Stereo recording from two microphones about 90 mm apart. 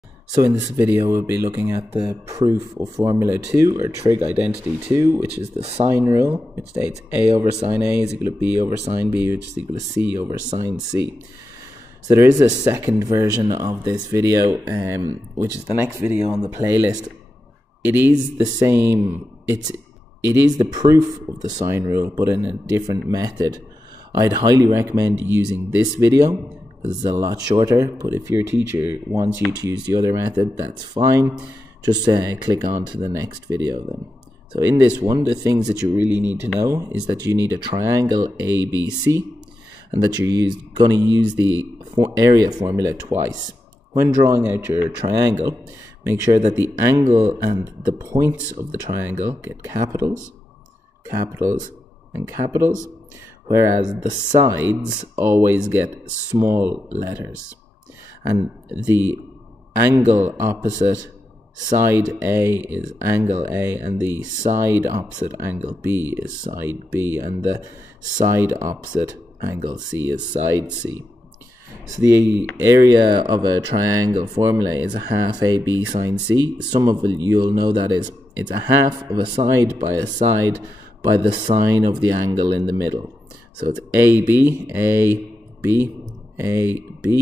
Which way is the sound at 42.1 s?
45° right (ahead or behind).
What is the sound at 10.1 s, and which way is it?
Speech, 40° right (ahead or behind).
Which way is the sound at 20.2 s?
45° right (ahead or behind).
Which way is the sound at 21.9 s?
30° right (ahead or behind).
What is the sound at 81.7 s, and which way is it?
Speech, 45° right (ahead or behind).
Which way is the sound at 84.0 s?
20° right (ahead or behind).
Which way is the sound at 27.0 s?
45° right (ahead or behind).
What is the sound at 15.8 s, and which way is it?
Speech, 20° right (ahead or behind).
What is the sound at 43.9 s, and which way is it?
Speech, 30° right (ahead or behind).